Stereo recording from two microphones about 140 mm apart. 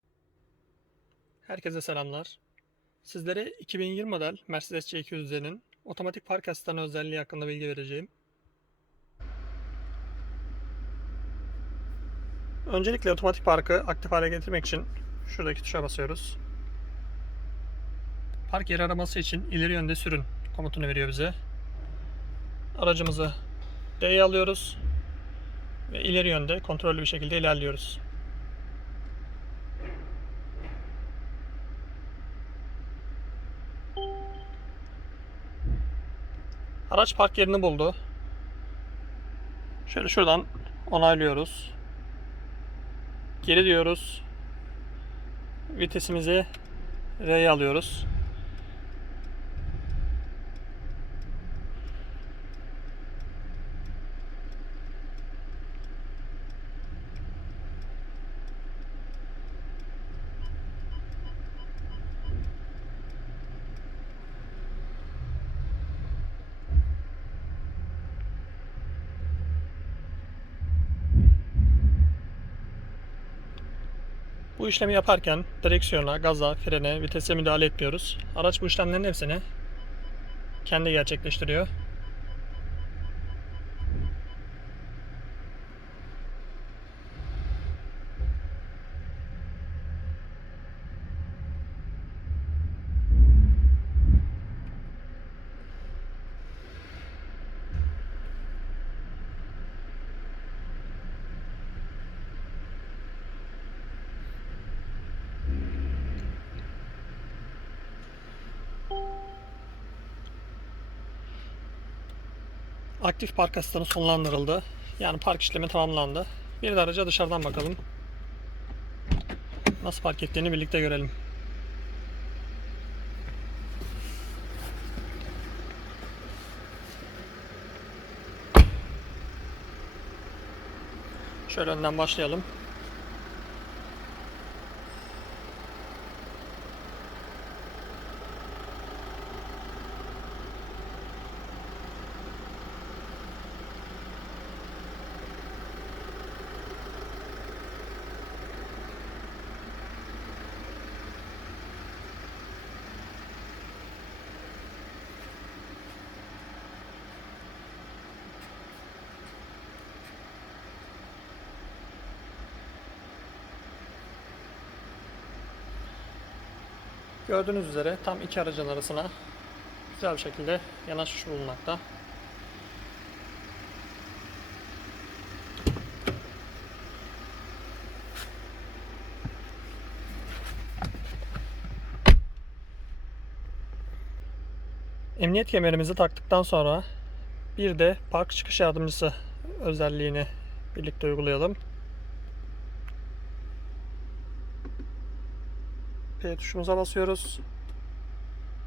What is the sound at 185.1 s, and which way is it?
Speech, 15° right (ahead or behind).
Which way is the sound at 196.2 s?
20° right (ahead or behind).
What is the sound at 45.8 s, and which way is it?
Speech, 65° right (ahead or behind).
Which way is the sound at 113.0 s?
90° right.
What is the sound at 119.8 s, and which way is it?
Speech, 85° right.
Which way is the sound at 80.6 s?
55° right (ahead or behind).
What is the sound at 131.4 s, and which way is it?
Speech, 10° right (ahead or behind).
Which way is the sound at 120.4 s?
65° right (ahead or behind).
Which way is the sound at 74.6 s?
45° right (ahead or behind).